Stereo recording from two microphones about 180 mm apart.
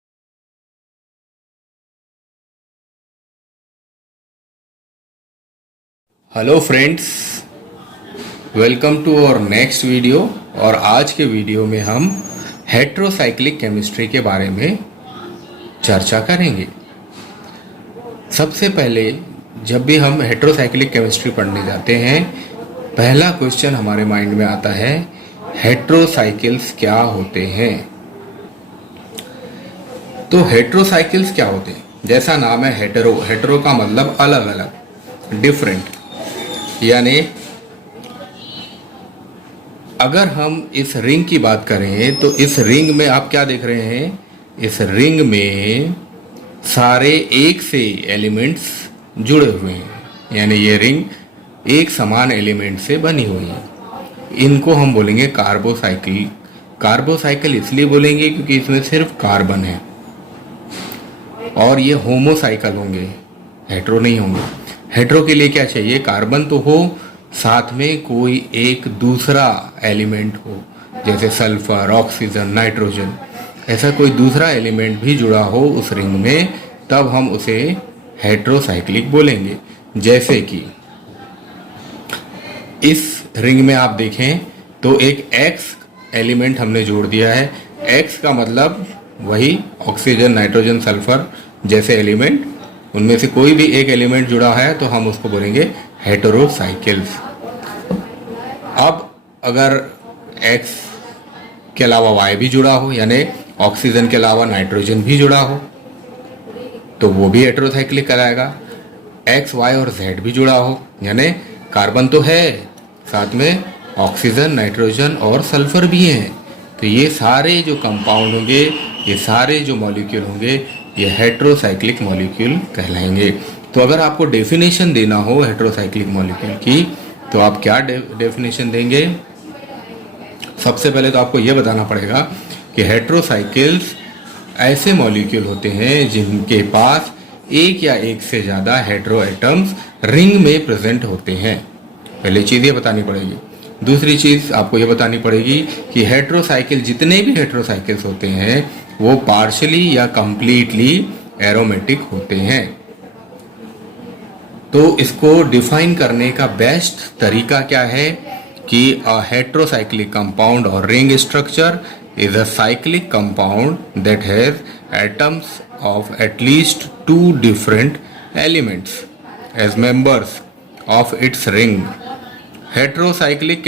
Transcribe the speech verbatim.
Hello friends, welcome to our next video. और आज के वीडियो में हम हेटेरोसाइक्लिक केमिस्ट्री के बारे में चर्चा करेंगे। सबसे पहले जब भी हम हेटेरोसाइक्लिक केमिस्ट्री पढ़ने जाते हैं, पहला क्वेश्चन हमारे माइंड में आता है, हेटेरोसाइकिल्स क्या होते हैं। तो हेटेरोसाइकिल्स क्या होते हैं? जैसा नाम है हेटेरो, हेटेरो का मतलब अलग अलग, डिफरेंट। यानी अगर हम इस रिंग की बात करें तो इस रिंग में आप क्या देख रहे हैं? इस रिंग में सारे एक से एलिमेंट्स जुड़े हुए हैं, यानी ये रिंग एक समान एलिमेंट से बनी हुई है। इनको हम बोलेंगे कार्बोसाइकिल। कार्बोसाइकिल इसलिए बोलेंगे क्योंकि इसमें सिर्फ कार्बन है। और ये होमोसाइकिल होंगे, हेटेरो नहीं होंगे। हेटेरो के लिए क्या चाहिए? कार्बन तो हो, साथ में कोई एक दूसरा एलिमेंट हो, जैसे सल्फर, ऑक्सीजन, नाइट्रोजन, ऐसा कोई दूसरा एलिमेंट भी जुड़ा हो उस रिंग में, तब हम उसे हेटेरोसाइक्लिक बोलेंगे। जैसे कि इस रिंग में आप देखें तो एक X एलिमेंट हमने जोड़ दिया है। X का मतलब वही ऑक्सीजन, नाइट्रोजन, सल्फर जैसे एलिमेंट, उनमें से कोई भी एक एलिमेंट जुड़ा है तो हम उसको बोलेंगे हेटेरोसाइकिल्स। अब अगर X के अलावा Y भी जुड़ा हो, यानी ऑक्सीजन के अलावा नाइट्रोजन भी जुड़ा हो, तो वो भी हेटेरोसाइक्लिक कहलाएगा। X, Y और Z भी जुड़ा हो, यानी कार्बन तो है, साथ में ऑक्सीजन, नाइट्रोजन और सल्फर भी हैं, तो ये सारे जो कंपाउंड होंगे, ये सारे जो मॉलिक्यूल होंगे, ये हेटेरोसाइक्लिक मॉलिक्यूल कहलाएंगे। तो अगर आपको डेफिनेशन देना हो हेटेरोसाइक्लिक मॉलिक्यूल की, तो आप क्या डेफिनेशन देंगे? सबसे पहले तो आपको यह बताना पड़ेगा कि हेटेरोसाइकिल्स ऐसे मॉलिक्यूल होते हैं जिनके पास एक या एक से ज़्यादा हेटेरो एटम्स रिंग में प्रेजेंट होते हैं। पहली चीज़ ये बतानी पड़ेगी। दूसरी चीज़ आपको ये बतानी पड़ेगी कि हेटेरोसाइकिल, जितने भी हेटेरोसाइकिल्स होते हैं, वो पार्शियली या कंप्लीटली एरोमेटिक होते हैं। तो इसको डिफाइन करने का बेस्ट तरीका क्या है कि अ हेटेरोसाइक्लिक कंपाउंड और ring structure is a cyclic compound that has atoms of at least two different elements as members of its ring. Heterocyclic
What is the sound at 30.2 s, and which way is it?
Speech, 65° right (ahead or behind).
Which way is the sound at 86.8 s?
50° right (ahead or behind).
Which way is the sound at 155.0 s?
65° right (ahead or behind).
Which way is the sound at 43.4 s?
55° right (ahead or behind).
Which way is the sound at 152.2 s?
60° right (ahead or behind).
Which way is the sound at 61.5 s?
55° right (ahead or behind).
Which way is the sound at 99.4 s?
55° right (ahead or behind).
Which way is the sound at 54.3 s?
50° right (ahead or behind).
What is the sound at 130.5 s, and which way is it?
Speech, 50° right (ahead or behind).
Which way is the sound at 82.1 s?
50° right (ahead or behind).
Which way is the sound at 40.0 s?
55° right (ahead or behind).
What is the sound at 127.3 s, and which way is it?
Speech, 55° right (ahead or behind).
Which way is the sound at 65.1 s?
55° right (ahead or behind).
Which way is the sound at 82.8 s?
55° right (ahead or behind).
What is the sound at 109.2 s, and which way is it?
A man's voice, 55° right (ahead or behind).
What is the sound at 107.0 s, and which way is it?
A man's voice, 50° right (ahead or behind).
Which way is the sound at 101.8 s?
50° right (ahead or behind).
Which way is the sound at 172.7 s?
70° right (ahead or behind).